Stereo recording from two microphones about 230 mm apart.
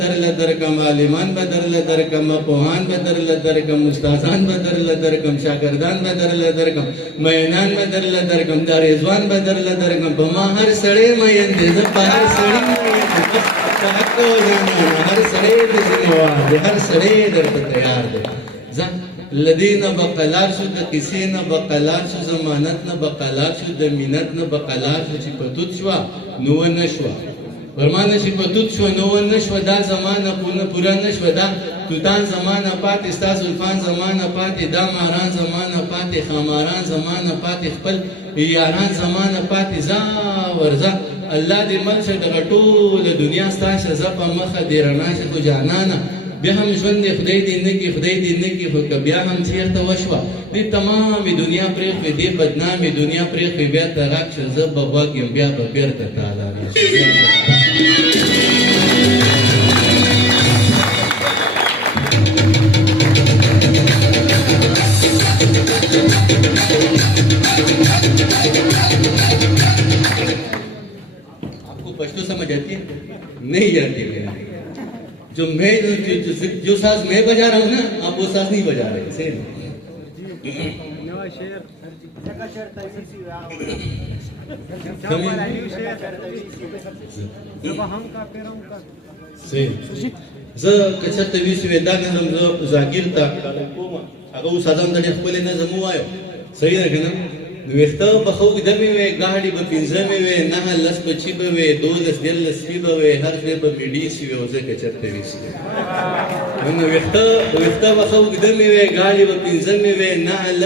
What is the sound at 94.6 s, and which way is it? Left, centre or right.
A man's voice, left.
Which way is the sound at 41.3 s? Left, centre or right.
Left.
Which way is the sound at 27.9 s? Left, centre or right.
Left.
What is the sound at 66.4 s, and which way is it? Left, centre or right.
Music, left.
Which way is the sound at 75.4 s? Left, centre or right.
Left.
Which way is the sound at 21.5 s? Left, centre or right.
Left.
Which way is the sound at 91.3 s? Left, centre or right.
Left.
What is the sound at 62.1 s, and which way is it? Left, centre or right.
Music, left.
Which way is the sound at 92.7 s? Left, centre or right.
Left.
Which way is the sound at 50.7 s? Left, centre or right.
Left.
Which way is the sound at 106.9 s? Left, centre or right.
Left.